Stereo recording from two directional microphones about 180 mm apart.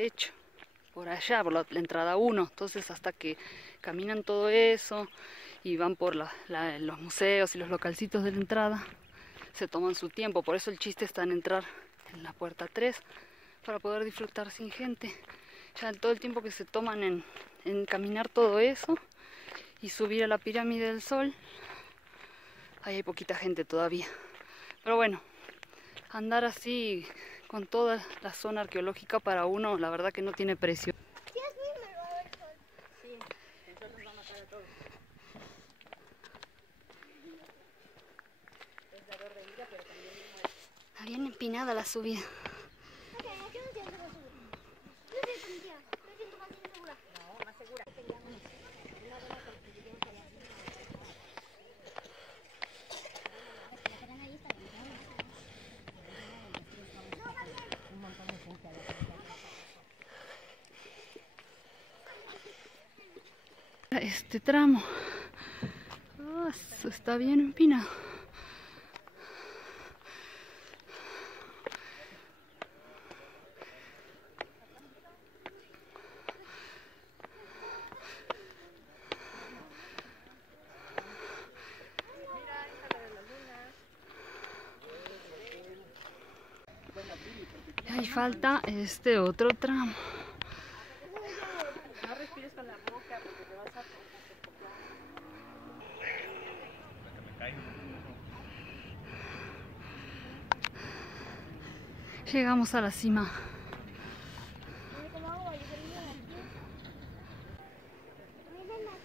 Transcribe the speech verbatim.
hecho por allá, por la, la entrada uno. Entonces hasta que caminan todo eso y van por la, la, los museos y los localcitos de la entrada, se toman su tiempo. Por eso el chiste está en entrar en la puerta tres para poder disfrutar sin gente. Ya todo el tiempo que se toman en, en caminar todo eso y subir a la pirámide del Sol, ahí hay poquita gente todavía. Pero bueno, andar así con toda la zona arqueológica para uno, la verdad que no tiene precio. Sí, el sol nos va a matar a todos. Es dador de vida, pero también es muerte. Está bien empinada la subida. Este tramo oh, está bien empinado. Ahí falta este otro tramo. No respires con la boca porque te vas a... Llegamos a la cima.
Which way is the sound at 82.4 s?
15° right (ahead or behind).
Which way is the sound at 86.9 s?
5° right (ahead or behind).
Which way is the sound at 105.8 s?
5° right (ahead or behind).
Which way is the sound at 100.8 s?
10° left (ahead or behind).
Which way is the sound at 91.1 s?
5° right (ahead or behind).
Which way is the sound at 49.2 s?
Centre (ahead or behind).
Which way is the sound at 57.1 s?
10° right (ahead or behind).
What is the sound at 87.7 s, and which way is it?
Speech, 5° right (ahead or behind).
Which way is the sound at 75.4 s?
Centre (ahead or behind).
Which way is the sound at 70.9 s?
Centre (ahead or behind).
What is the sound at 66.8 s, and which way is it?
Speech, 5° right (ahead or behind).